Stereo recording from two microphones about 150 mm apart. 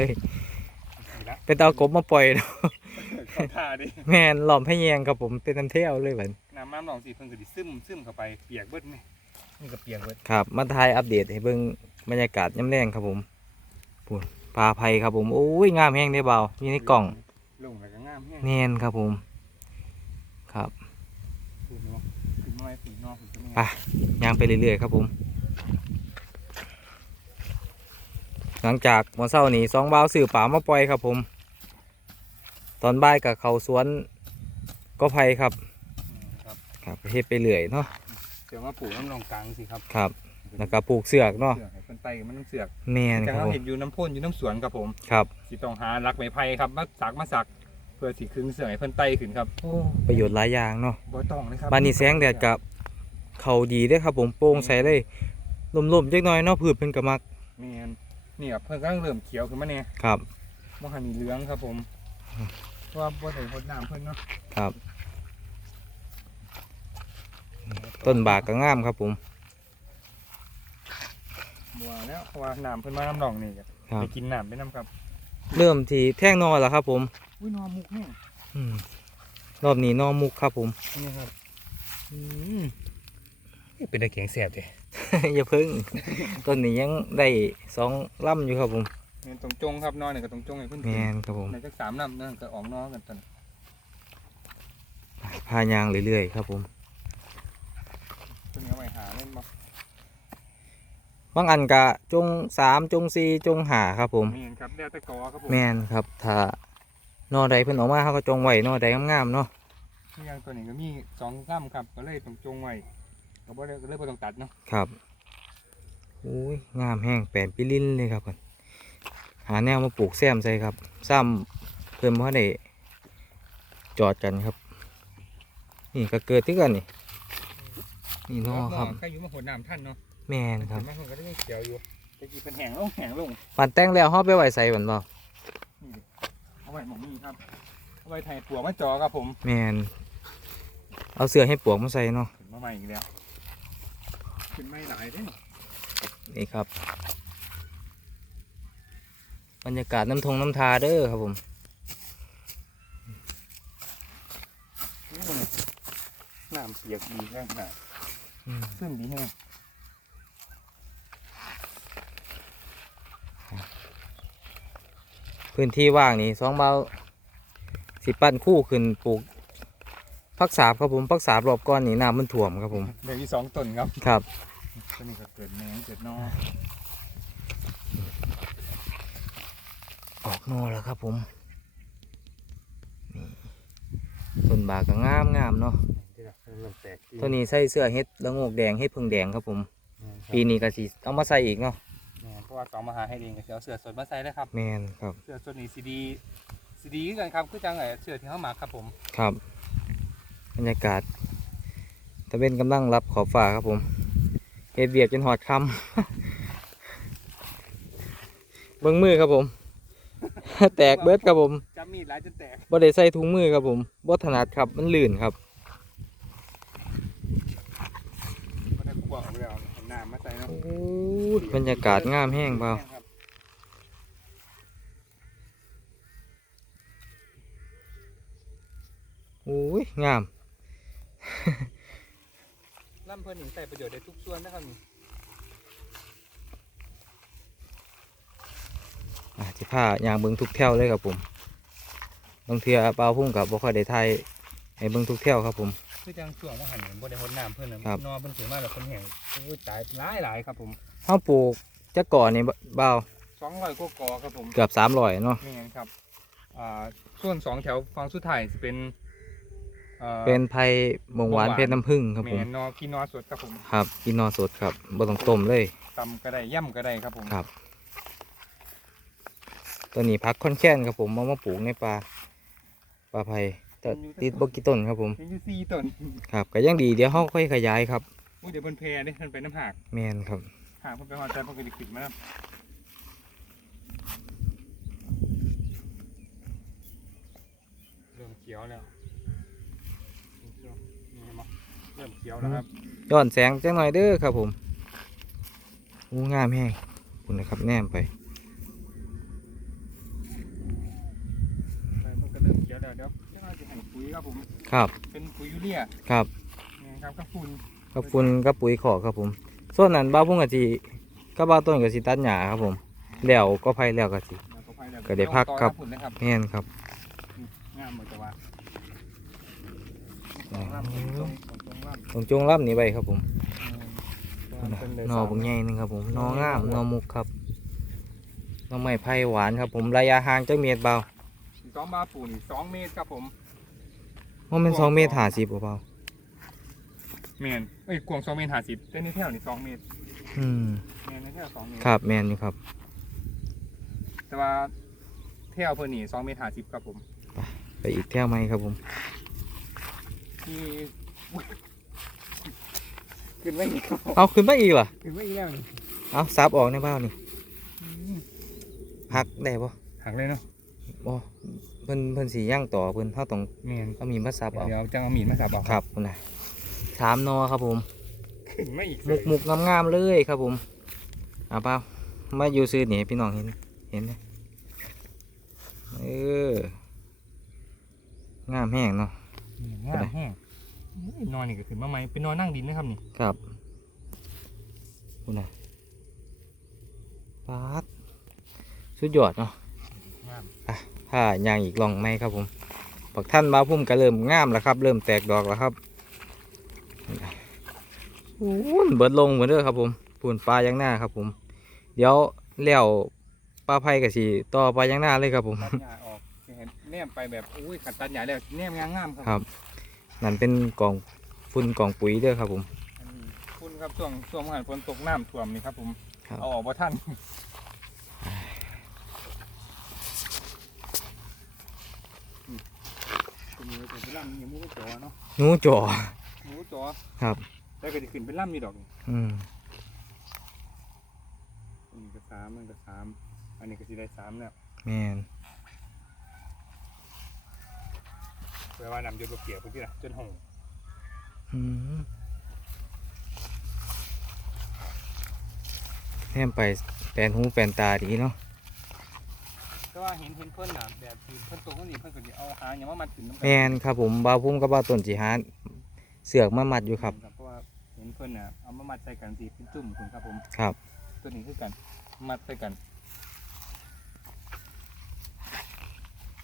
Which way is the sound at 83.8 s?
90° left.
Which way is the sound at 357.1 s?
15° right (ahead or behind).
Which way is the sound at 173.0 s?
15° right (ahead or behind).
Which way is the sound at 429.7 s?
10° right (ahead or behind).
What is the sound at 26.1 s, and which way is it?
Walk, 5° right (ahead or behind).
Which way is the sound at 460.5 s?
10° left (ahead or behind).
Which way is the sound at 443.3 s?
15° right (ahead or behind).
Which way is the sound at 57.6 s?
20° right (ahead or behind).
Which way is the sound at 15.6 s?
5° left (ahead or behind).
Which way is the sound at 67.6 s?
5° right (ahead or behind).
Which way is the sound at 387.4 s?
30° right (ahead or behind).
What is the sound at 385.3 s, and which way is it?
Speech, 45° right (ahead or behind).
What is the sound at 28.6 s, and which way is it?
Speech, 10° left (ahead or behind).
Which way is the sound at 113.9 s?
55° right (ahead or behind).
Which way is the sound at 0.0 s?
5° left (ahead or behind).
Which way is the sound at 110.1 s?
Centre (ahead or behind).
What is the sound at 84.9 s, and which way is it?
Speech, 5° left (ahead or behind).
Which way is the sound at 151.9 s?
70° left (ahead or behind).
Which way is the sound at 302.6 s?
45° left (ahead or behind).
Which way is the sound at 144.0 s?
10° right (ahead or behind).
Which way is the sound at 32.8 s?
10° left (ahead or behind).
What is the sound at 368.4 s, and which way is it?
Speech, 75° left (ahead or behind).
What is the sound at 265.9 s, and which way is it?
Speech, 25° left (ahead or behind).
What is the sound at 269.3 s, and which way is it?
Speech, centre (ahead or behind).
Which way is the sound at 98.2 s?
5° right (ahead or behind).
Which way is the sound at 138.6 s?
20° left (ahead or behind).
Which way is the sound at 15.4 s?
10° right (ahead or behind).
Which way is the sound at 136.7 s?
Centre (ahead or behind).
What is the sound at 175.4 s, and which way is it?
Speech, 5° left (ahead or behind).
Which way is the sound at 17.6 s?
40° right (ahead or behind).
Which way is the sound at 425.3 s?
10° left (ahead or behind).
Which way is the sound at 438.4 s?
Centre (ahead or behind).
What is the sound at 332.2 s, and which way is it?
Speech, centre (ahead or behind).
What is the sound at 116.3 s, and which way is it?
Speech, 15° left (ahead or behind).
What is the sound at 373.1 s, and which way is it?
Speech, centre (ahead or behind).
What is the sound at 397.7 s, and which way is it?
Dog, 5° right (ahead or behind).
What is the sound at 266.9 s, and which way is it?
Speech, 15° left (ahead or behind).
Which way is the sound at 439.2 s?
10° right (ahead or behind).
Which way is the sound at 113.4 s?
40° right (ahead or behind).